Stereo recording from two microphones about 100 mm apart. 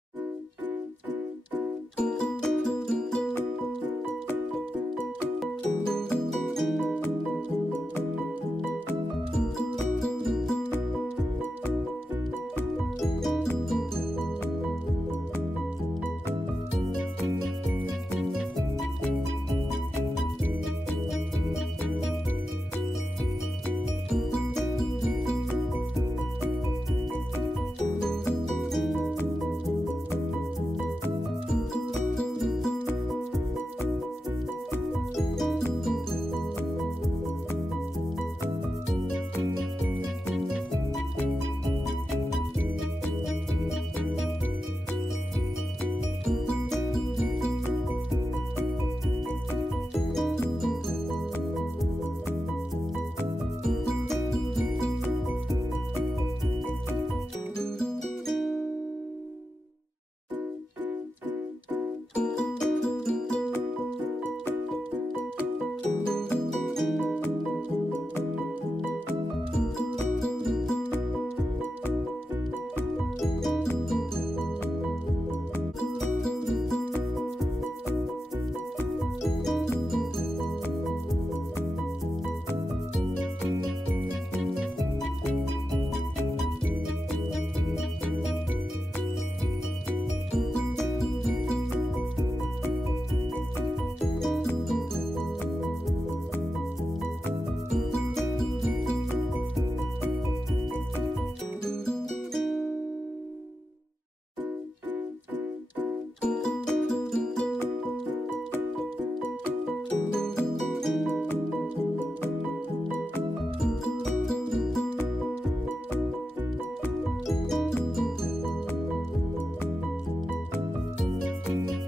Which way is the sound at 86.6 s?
5° right (ahead or behind).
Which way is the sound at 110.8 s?
Centre (ahead or behind).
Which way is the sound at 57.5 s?
5° left (ahead or behind).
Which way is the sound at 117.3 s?
5° left (ahead or behind).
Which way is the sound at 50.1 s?
Centre (ahead or behind).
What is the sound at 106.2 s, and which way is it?
Music, 5° left (ahead or behind).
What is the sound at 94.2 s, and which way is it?
Music, 5° left (ahead or behind).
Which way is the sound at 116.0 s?
20° right (ahead or behind).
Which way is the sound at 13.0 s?
5° left (ahead or behind).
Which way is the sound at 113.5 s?
5° left (ahead or behind).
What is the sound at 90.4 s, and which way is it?
Music, 5° left (ahead or behind).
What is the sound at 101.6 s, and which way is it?
Music, 5° left (ahead or behind).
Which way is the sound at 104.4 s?
15° right (ahead or behind).